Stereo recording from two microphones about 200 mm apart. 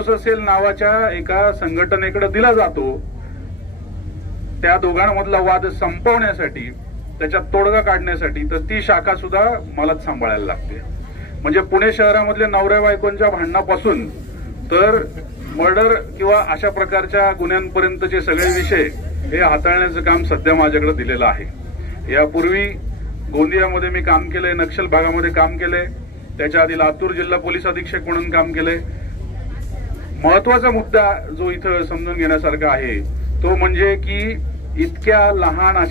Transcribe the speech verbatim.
असेल नावाच्या एका संघटनेकडे दिला जातो, त्या दोघांमधला वाद संपवण्यासाठी, त्याच्यात तोडगा काढण्यासाठी तर ती शाखा सुद्धा मलाच सांभाळायला लागते. म्हणजे पुणे शहरामधल्या नवऱ्या बायकोंच्या भांडणापासून तर मर्डर किंवा अशा प्रकारच्या गुन्ह्यांपर्यंतचे सगळे विषय हे हाताळण्याचं काम सध्या माझ्याकडे दिलेलं आहे. यापूर्वी गोंदियामध्ये मी काम केलंय, नक्षल भागामध्ये काम केलंय, त्याच्या आधी लातूर जिल्हा पोलीस अधीक्षक म्हणून काम केलंय. महत्वाचा मुद्दा जो इथं समजून घेण्यासारखा आहे तो म्हणजे की इतक्या लहान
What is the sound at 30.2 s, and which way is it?
A man's voice, 60° left (ahead or behind).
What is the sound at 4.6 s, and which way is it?
A man's voice, 60° left (ahead or behind).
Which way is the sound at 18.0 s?
60° left (ahead or behind).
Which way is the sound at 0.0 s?
60° left (ahead or behind).